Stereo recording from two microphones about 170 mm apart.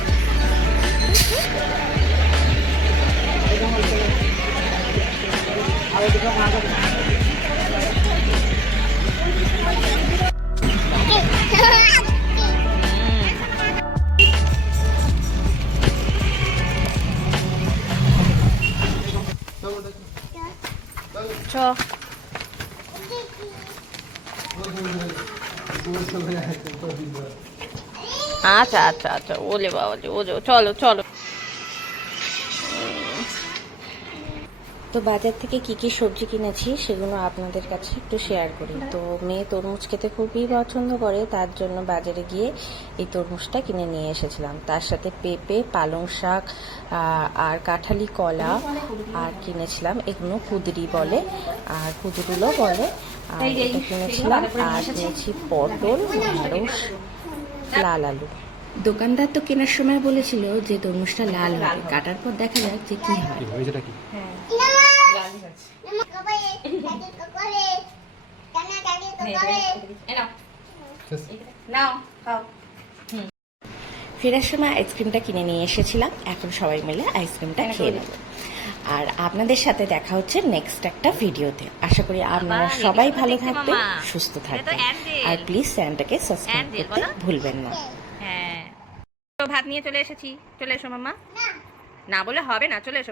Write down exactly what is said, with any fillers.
줘. আচ্ছা আচ্ছা আচ্ছা ওলে বাবালে ওলে চলো চলো। তো বাজার থেকে কি কি সবজি কিনেছি সেগুলো আপনাদের কাছে একটু শেয়ার করি। তো মেয়ে তরমুজ খেতে খুবই পছন্দ করে, তার জন্য বাজারে গিয়ে এই তরমুজটা কিনে নিয়ে এসেছিলাম। তার সাথে পেঁপে, পালং শাক আর কাঁঠালি কলা আর কিনেছিলাম, এগুলো কুদরি বলে আর কুদরুলো বলে, আর এটা কিনেছিলাম। আর কিনেছি পটল, ঢেঁড়স, লাল আলু। দোকানদার তো কেনার সময় বলেছিল যে তরমুজটা লাল হবে, কাটার পর দেখা যাক যে কি হয়। ফেরার সময় আইসক্রিমটা কিনে নিয়ে এসেছিলাম, এখন সবাই মিলে আইসক্রিমটা খেয়ে নেব। আর আপনাদের সাথে দেখা হচ্ছে নেক্সট একটা ভিডিওতে। আশা করি আপনারা সবাই ভালো থাকবেন, সুস্থ থাকবেন, আর প্লিজ চ্যানেলটাকে সাবস্ক্রাইব করতে ভুলবেন না। হ্যাঁ, তো ভাত নিয়ে চলে এসেছি, চলে এসো মাম্মা। না বলে হবে না, চলে এসো।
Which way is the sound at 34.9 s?
35° right (ahead or behind).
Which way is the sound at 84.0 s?
40° right (ahead or behind).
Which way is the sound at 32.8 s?
5° left (ahead or behind).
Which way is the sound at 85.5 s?
40° right (ahead or behind).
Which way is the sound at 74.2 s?
45° right (ahead or behind).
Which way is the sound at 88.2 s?
5° left (ahead or behind).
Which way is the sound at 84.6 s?
Centre (ahead or behind).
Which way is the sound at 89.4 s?
5° left (ahead or behind).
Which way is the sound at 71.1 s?
10° left (ahead or behind).